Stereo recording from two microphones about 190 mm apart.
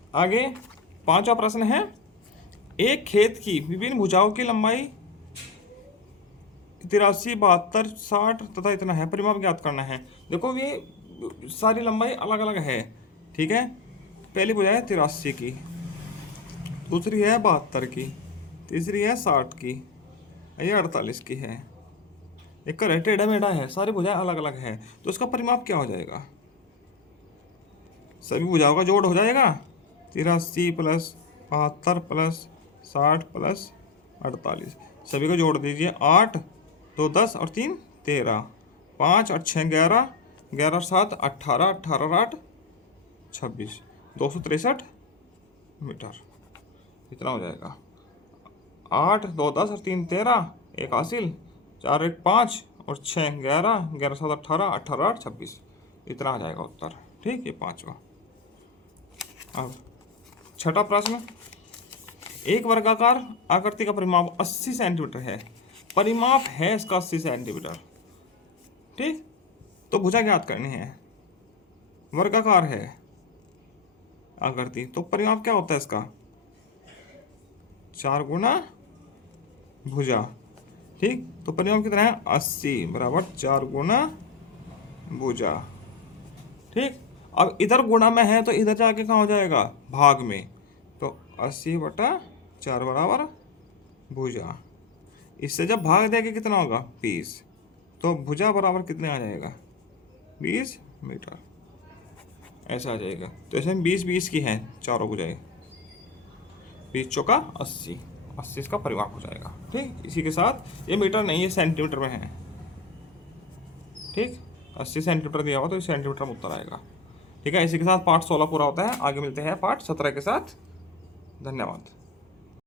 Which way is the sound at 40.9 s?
40° left (ahead or behind).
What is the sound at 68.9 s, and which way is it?
Speech, 35° left (ahead or behind).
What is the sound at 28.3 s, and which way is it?
Speech, 50° left (ahead or behind).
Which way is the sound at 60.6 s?
30° left (ahead or behind).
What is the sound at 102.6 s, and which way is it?
A man's voice, 35° left (ahead or behind).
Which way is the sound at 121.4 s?
15° left (ahead or behind).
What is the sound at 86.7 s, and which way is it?
A man's voice, 30° left (ahead or behind).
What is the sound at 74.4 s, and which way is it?
Speech, 45° left (ahead or behind).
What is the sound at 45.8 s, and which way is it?
Speech, 45° left (ahead or behind).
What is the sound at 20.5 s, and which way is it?
Speech, 50° left (ahead or behind).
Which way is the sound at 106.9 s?
40° left (ahead or behind).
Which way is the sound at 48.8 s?
20° left (ahead or behind).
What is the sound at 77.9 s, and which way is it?
Speech, 50° left (ahead or behind).